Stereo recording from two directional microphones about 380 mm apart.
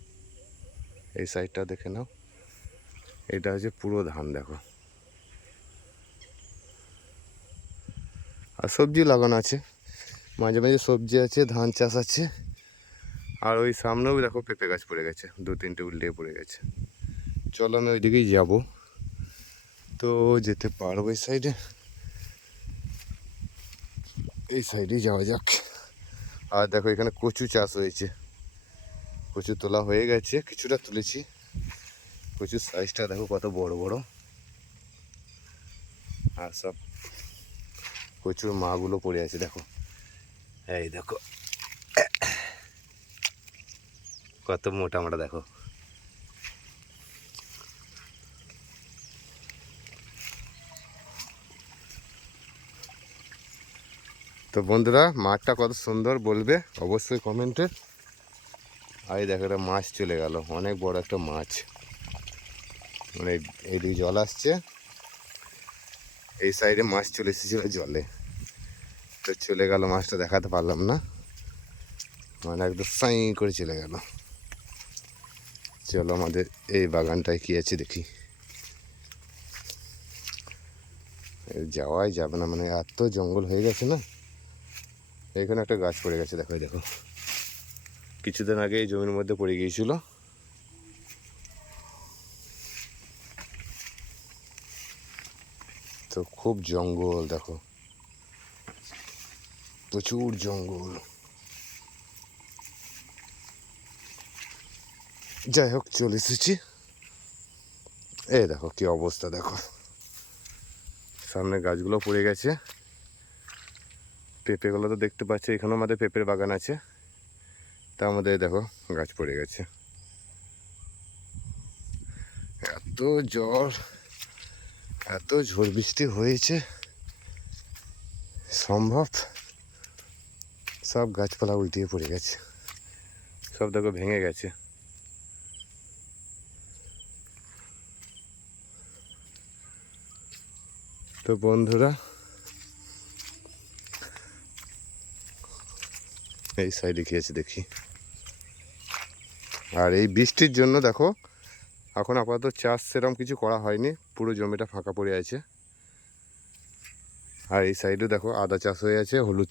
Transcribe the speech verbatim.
এই সাইডটা দেখে নাও, এটা হচ্ছে পুরো ধান দেখো। আর সবজি লাগানো আছে, মাঝে মাঝে সবজি আছে, ধান চাষ আছে। আর ওই সামনেও দেখো পেঁপে গাছ পড়ে গেছে, দু তিনটে উল্টে পড়ে গেছে। চলো আমি ওইদিকেই যাব, তো যেতে পারবো এই সাইডে, এই সাইডেই যাওয়া যাক। আর দেখো এখানে কচু চাষ হয়েছে, কচু তোলা হয়ে গেছে, কিছুটা তুলেছি। কচুর সাইজটা দেখো কত বড় বড়। আর সব কচুর মাগুলো পড়ে আছে দেখো, এই দেখো কত মোটা মোটা দেখো। তো বন্ধুরা মাঠটা কত সুন্দর বলবে অবশ্যই কমেন্টে। আর দেখো একটা মাছ চলে গেল, অনেক বড় একটা মাছ, মানে এইদিকে জল আসছে, এই সাইডে মাছ চলে এসেছিল জলে, তো চলে গেল মাছটা, দেখাতে পারলাম না, মানে একদম সাই করে চলে গেল। চলো আমাদের এই বাগানটায় কি আছে দেখি। যাওয়াই যাবে না, মানে এত জঙ্গল হয়ে গেছে না। এখানে একটা গাছ পড়ে গেছে দেখো, দেখো কিছুদিন আগে এই জমির মধ্যে পড়ে গিয়েছিল। তো খুব জঙ্গল দেখো, প্রচুর জঙ্গল। যাই হোক চলে এসেছি। এই দেখো কি অবস্থা দেখো, সামনে গাছগুলো পড়ে গেছে। পেঁপেগুলো তো দেখতে পাচ্ছি, এখানেও আমাদের পেঁপের বাগান আছে, তা আমাদের দেখো গাছ পড়ে গেছে। এত ঝড়, এত ঝড় বৃষ্টি হয়েছে, সম্ভব সব গাছপালা উল্টিয়ে পড়ে গেছে, সব দেখো ভেঙে গেছে। তো বন্ধুরা এই সাইডে কি আছে দেখি। আর এই বৃষ্টির জন্য দেখো এখন আপাতত চাষ সেরকম কিছু করা হয়নি, পুরো জমিটা ফাঁকা পড়ে আছে। আর এই সাইডে দেখো আদা চাষ হয়ে আছে, হলুদ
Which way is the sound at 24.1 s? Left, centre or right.
Centre.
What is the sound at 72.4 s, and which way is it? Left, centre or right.
Speech, centre.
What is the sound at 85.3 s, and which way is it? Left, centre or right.
Speech, centre.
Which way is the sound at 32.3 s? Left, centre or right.
Centre.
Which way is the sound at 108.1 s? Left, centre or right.
Centre.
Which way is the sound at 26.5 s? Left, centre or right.
Centre.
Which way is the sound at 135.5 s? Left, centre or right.
Centre.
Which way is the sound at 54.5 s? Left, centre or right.
Centre.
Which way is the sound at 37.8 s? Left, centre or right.
Centre.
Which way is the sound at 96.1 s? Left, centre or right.
Centre.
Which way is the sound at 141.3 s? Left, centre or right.
Centre.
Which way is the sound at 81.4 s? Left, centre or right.
Centre.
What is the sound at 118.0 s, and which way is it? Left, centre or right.
Speech, centre.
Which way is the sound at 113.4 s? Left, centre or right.
Centre.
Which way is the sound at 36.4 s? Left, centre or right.
Centre.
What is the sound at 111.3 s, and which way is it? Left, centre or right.
Speech, centre.